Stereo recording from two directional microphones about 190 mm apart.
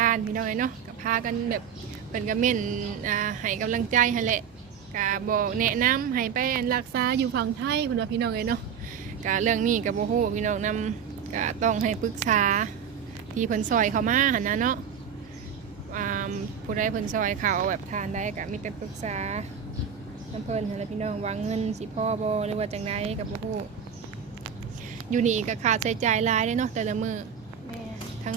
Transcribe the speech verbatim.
การพี่น้องเนาะกับพากันแบบเป็นกระเม่นอ่าให้กำลังใจให้แหละกะบอกแนะนำให้ไปรักษาอยู่ฝั่งไทยคุณพี่น้องเนาะกะเรื่องนี้กับโบโหพี่น้องนำกะต้องให้ปรึกษาที่เพิ่นซอยเขามาหันนะเนาะผู้ใดเพิ่นซอยเขาแบบทานได้กะมีแต่ปรึกษาน้ำเพิ่นอะไรพี่น้องวางเงินสิพ่อบ่หรือว่าจังไดกับโบโหอยู่นี่ก็ขาดใช้จ่ายหลายได้เนาะแต่ละมื้อทั้ง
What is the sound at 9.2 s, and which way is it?
Speech, 40° right (ahead or behind).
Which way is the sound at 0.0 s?
45° right (ahead or behind).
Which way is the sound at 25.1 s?
40° right (ahead or behind).